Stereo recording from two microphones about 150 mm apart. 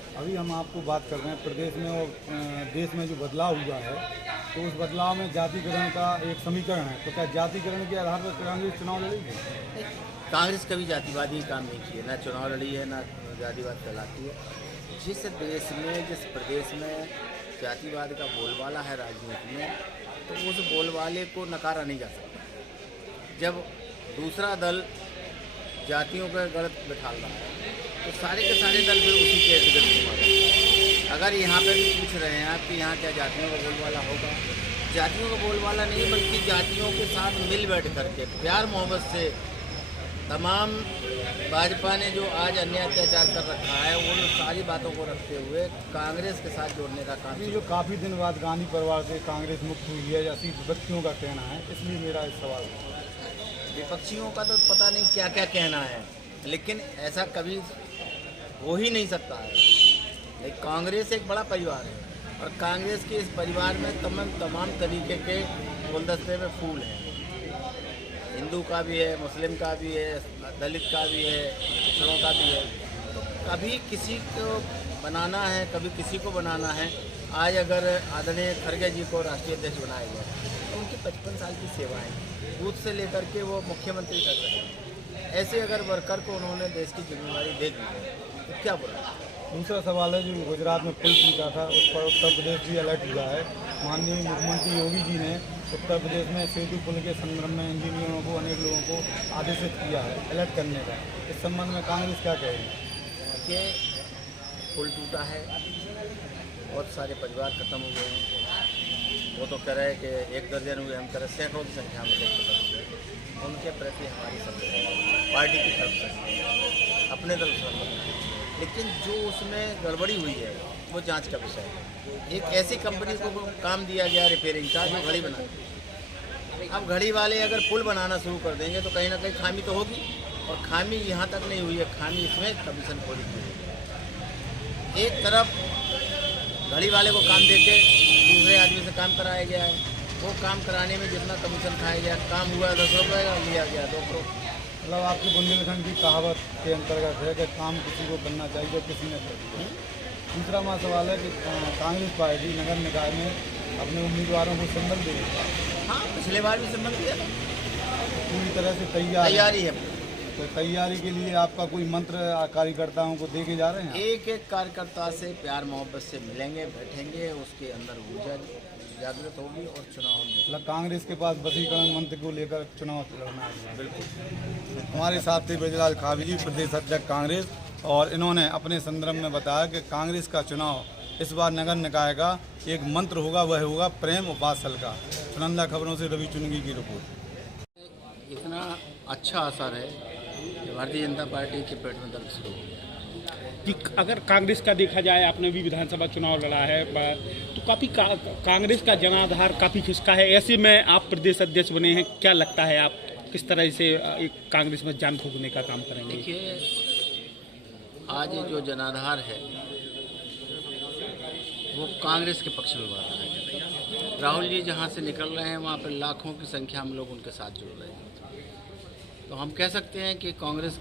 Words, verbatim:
अभी हम आपको बात कर रहे हैं प्रदेश में और देश में जो बदलाव हुआ है, तो उस बदलाव में जातिकरण का एक समीकरण है। तो क्या जातिकरण के आधार पर कांग्रेस चुनाव लड़ी है? कांग्रेस कभी जातिवादी काम नहीं किए, ना चुनाव लड़ी है, ना जातिवाद फैलाती है। जिस देश में, जिस प्रदेश में जातिवाद का बोलबाला है राजनीति में, तो उस बोलबाले को नकारा नहीं जा सकता। जब दूसरा दल जातियों का गलत बिठाल रहा है, तो सारे के सारे दल फिर उसी के इर्द गिर्द घूमा। अगर यहाँ पे भी पूछ रहे हैं आप कि यहाँ क्या जातियों का बोलबाला होगा, जातियों का बोलबाला नहीं, बल्कि जातियों के साथ मिल बैठ करके प्यार मोहब्बत से तमाम भाजपा ने जो आज अन्याय अत्याचार कर रखा है, उन सारी बातों को रखते हुए कांग्रेस के साथ जोड़ने का काम। जो काफ़ी दिन बाद गांधी परिवार से कांग्रेस मुक्त हुई है, ऐसी विपक्षियों का कहना है, इसलिए मेरा इस सवाल है। विपक्षियों का तो पता नहीं क्या क्या कहना है, लेकिन ऐसा कभी हो ही नहीं सकता है। कांग्रेस एक बड़ा परिवार है, और कांग्रेस के इस परिवार में तमाम तमाम तरीके के गुलदस्ते में फूल हैं। हिंदू का भी है, मुस्लिम का भी है, दलित का भी है, पिछड़ों का भी है। तो कभी किसी को बनाना है, कभी किसी को बनाना है। आज अगर आदरणीय खड़गे जी को राष्ट्रीय अध्यक्ष बनाया गया, तो उनकी पचपन साल की सेवा है, बूथ से लेकर के वो मुख्यमंत्री तक रहे। ऐसे अगर वर्कर को उन्होंने देश की जिम्मेदारी दे दी है, तो क्या बुरा। दूसरा सवाल है, जो गुजरात में पुल टूटा था, उस पर उत्तर प्रदेश भी अलर्ट हुआ है। माननीय मुख्यमंत्री योगी जी ने उत्तर प्रदेश में सेतु पुल के संदर्भ में इंजीनियरों को, अनेक लोगों को आदेशित किया है अलर्ट करने का। इस संबंध में कांग्रेस क्या कहेगी? कि पुल टूटा है, बहुत सारे परिवार खत्म हुए हैं। वो तो कह रहे हैं कि एक दर्जन हुए, हम कह रहे सैकड़ों की संख्या में लोग खत्म हुए। उनके प्रति हमारी सबसे पार्टी की तरफ से, अपने तरफ से, लेकिन जो उसमें गड़बड़ी हुई है वो जांच का विषय है। एक ऐसी कंपनी को काम दिया गया रिपेयरिंग का, जो घड़ी बनाती। अब घड़ी वाले अगर पुल बनाना शुरू कर देंगे, तो कहीं ना कहीं खामी तो होगी, और खामी यहाँ तक नहीं हुई है, खामी इसमें कमीशन खोरी की हुई है। एक तरफ घड़ी वाले को काम देके दूसरे आदमी से काम कराया गया है, वो काम कराने में जितना कमीशन खाया गया, काम हुआ दस रुपये का, लिया गया दो करोड़। मतलब आपकी बुंदेलखंड की कहावत के अंतर्गत है कि काम किसी को करना चाहिए जो किसी ने कर। दूसरा हमारा सवाल है कि कांग्रेस पार्टी नगर निकाय में अपने उम्मीदवारों को संबल देगी। हाँ, पिछले बार भी संबल दिया, पूरी तरह से तैयार तैयारी है। तो तैयारी के लिए आपका कोई मंत्र कार्यकर्ताओं को दे के जा रहे हैं? एक एक कार्यकर्ता से प्यार मोहब्बत से मिलेंगे, बैठेंगे, उसके अंदर ऊर्जा जागृत होगी और चुनाव होंगे। मतलब कांग्रेस के पास वशीकरण मंत्र को लेकर चुनाव लड़ना है। बिल्कुल। हमारे साथ थे ब्रजलाल काबिली, प्रदेश अध्यक्ष कांग्रेस, और इन्होंने अपने संदर्भ में बताया कि कांग्रेस का चुनाव इस बार नगर निकाय का एक मंत्र होगा, वह होगा प्रेम उपासल का। सुनंदा खबरों से रवि चुनगी की रिपोर्ट। इतना अच्छा असर है कि भारतीय जनता पार्टी के पेट में दर्द शुरू हो गया कि अगर कांग्रेस का देखा जाए, आपने भी विधानसभा चुनाव लड़ा है, तो काफ़ी का, कांग्रेस का जनाधार काफ़ी खिसका है। ऐसे में आप प्रदेश अध्यक्ष बने हैं, क्या लगता है आप किस तरह से एक कांग्रेस में जान फूंकने का काम करेंगे? देखिए, आज जो जनाधार है वो कांग्रेस के पक्ष में बढ़ रहा है। राहुल जी जहाँ से निकल रहे हैं, वहाँ पर लाखों की संख्या में लोग उनके साथ जुड़ रहे हैं। तो हम कह सकते हैं कि कांग्रेस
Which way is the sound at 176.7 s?
10° left (ahead or behind).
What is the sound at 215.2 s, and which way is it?
Speech, centre (ahead or behind).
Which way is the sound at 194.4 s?
90° left.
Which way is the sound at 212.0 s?
10° left (ahead or behind).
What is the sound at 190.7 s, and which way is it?
Speech, centre (ahead or behind).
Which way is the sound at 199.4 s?
90° left.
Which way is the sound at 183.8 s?
30° left (ahead or behind).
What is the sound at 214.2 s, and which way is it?
A man's voice, 10° right (ahead or behind).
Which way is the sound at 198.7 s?
75° left (ahead or behind).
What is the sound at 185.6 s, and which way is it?
Speech, 5° right (ahead or behind).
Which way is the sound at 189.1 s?
15° left (ahead or behind).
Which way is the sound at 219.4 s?
10° right (ahead or behind).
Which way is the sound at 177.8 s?
10° right (ahead or behind).